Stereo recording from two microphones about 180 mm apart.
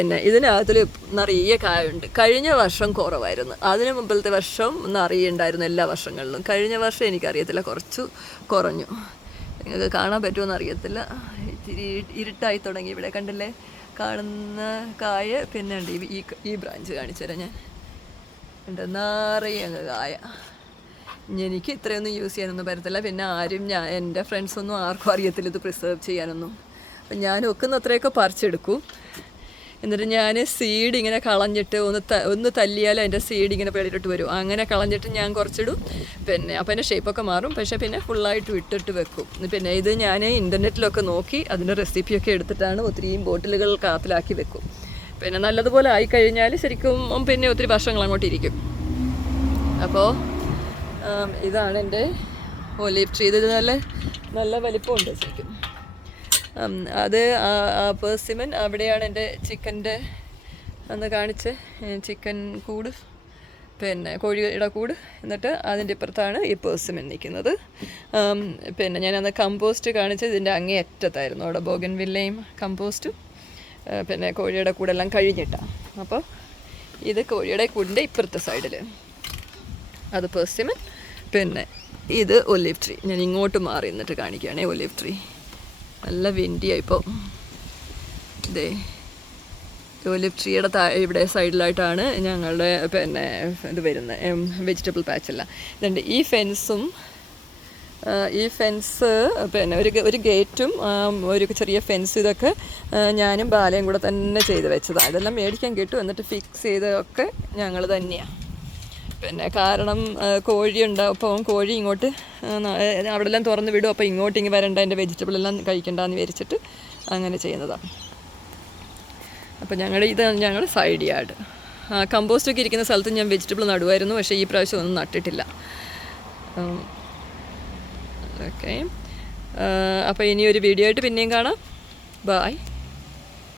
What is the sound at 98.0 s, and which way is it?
A woman's voice, 5° right (ahead or behind).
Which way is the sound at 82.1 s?
20° right (ahead or behind).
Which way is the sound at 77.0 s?
5° right (ahead or behind).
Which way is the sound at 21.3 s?
Centre (ahead or behind).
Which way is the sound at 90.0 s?
Centre (ahead or behind).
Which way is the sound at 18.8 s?
5° left (ahead or behind).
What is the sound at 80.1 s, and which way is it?
Speech, 5° right (ahead or behind).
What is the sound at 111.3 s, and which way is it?
Speech, centre (ahead or behind).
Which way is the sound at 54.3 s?
30° right (ahead or behind).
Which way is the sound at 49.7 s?
Centre (ahead or behind).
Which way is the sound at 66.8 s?
10° right (ahead or behind).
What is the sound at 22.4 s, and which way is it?
Speech, centre (ahead or behind).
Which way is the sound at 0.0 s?
10° right (ahead or behind).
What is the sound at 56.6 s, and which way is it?
Speech, 10° right (ahead or behind).